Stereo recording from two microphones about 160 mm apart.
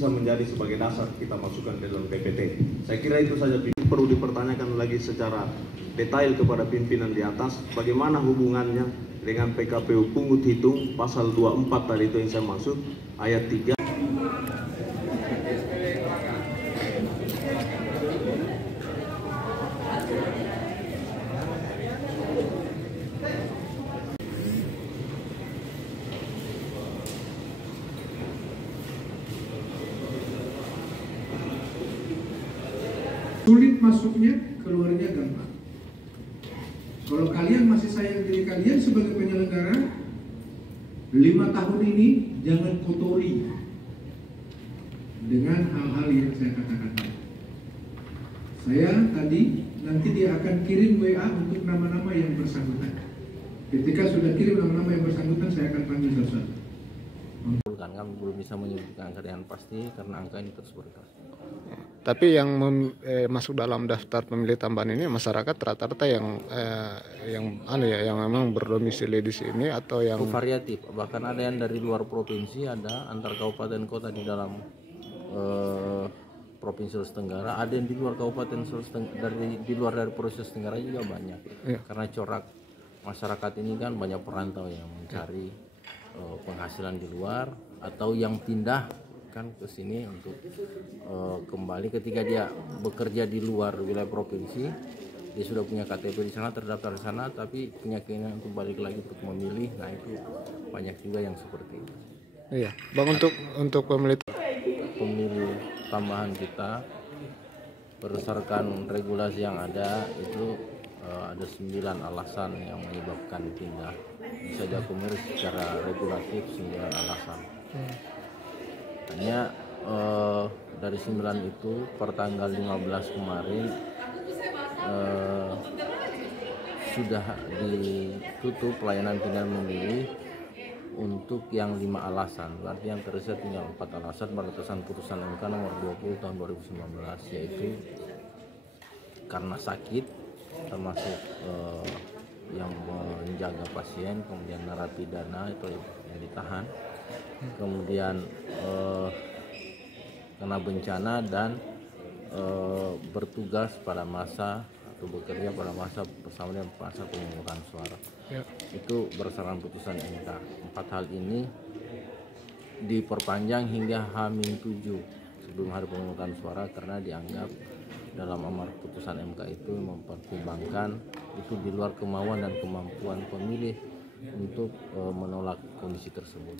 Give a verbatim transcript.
menjadi sebagai dasar kita masukkan ke dalam P P T. Saya kira itu saja perlu dipertanyakan lagi secara detail kepada pimpinan di atas, bagaimana hubungannya dengan P K P U pungut hitung pasal dua puluh empat tadi itu yang saya maksud, ayat tiga. Sulit masuknya, keluarnya gampang. Kalau kalian masih sayang diri kalian sebagai penyelenggara, lima tahun ini jangan kotori dengan hal-hal yang saya katakan. Saya tadi nanti dia akan kirim W A untuk nama-nama yang bersangkutan. Ketika sudah kirim nama-nama yang bersangkutan, saya akan panggil satu-satu. Kami belum bisa menyebutkan angka yang pasti karena angka ini terus berkembang. Tapi yang mem, eh, masuk dalam daftar pemilih tambahan ini masyarakat rata-rata yang eh, yang anu ya, yang memang berdomisili di sini atau yang variatif, bahkan ada yang dari luar provinsi, ada antar kabupaten kota di dalam eh, provinsi Sulawesi Tenggara, ada yang di luar kabupaten Sulawesi Tenggara, dari di luar dari provinsi Sulawesi Tenggara juga banyak. Ya. Karena corak masyarakat ini kan banyak perantau yang mencari eh, penghasilan di luar atau yang pindah kan ke sini untuk uh, kembali ketika dia bekerja di luar wilayah provinsi, dia sudah punya K T P di sana, terdaftar di sana, tapi punya keinginan untuk balik lagi untuk memilih. Nah itu banyak juga yang seperti itu. Iya, Bang, untuk untuk pemilih pemilih tambahan kita berdasarkan regulasi yang ada itu uh, ada sembilan alasan yang menyebabkan pindah. Bisa diakomodir secara regulatif sembilan alasan. Hmm. Hanya eh, dari sembilan itu per tanggal lima belas kemarin eh, sudah ditutup pelayanan pindah memilih untuk yang lima alasan. Berarti yang tersisa tinggal empat alasan berdasarkan putusan M K nomor dua puluh tahun dua ribu sembilan belas, yaitu karena sakit, termasuk eh, yang menjaga pasien, kemudian narapidana itu yang ditahan, kemudian eh, kena bencana dan eh, bertugas pada masa atau bekerja pada masa bersama dengan masa pemungutan suara. Ya. Itu berdasarkan putusan M K. Empat hal ini diperpanjang hingga H minus tujuh sebelum hari pemungutan suara karena dianggap dalam amar putusan M K itu mempertimbangkan itu di luar kemauan dan kemampuan pemilih untuk e, menolak kondisi tersebut.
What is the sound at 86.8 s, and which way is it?
Speech, 5° left (ahead or behind).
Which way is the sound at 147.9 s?
10° left (ahead or behind).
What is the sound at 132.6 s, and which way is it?
Speech, 10° left (ahead or behind).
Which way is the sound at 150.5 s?
10° left (ahead or behind).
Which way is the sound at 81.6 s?
10° left (ahead or behind).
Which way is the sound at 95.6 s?
10° left (ahead or behind).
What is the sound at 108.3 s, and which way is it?
A man's voice, 10° left (ahead or behind).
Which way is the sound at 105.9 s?
10° left (ahead or behind).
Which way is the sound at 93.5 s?
10° left (ahead or behind).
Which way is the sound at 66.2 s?
5° left (ahead or behind).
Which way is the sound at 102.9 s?
25° right (ahead or behind).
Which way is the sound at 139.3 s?
10° left (ahead or behind).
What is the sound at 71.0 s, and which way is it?
Speech, 10° left (ahead or behind).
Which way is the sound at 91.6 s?
10° left (ahead or behind).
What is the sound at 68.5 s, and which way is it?
Speech, 10° right (ahead or behind).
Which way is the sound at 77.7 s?
30° left (ahead or behind).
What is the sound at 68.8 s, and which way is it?
Speech, 5° left (ahead or behind).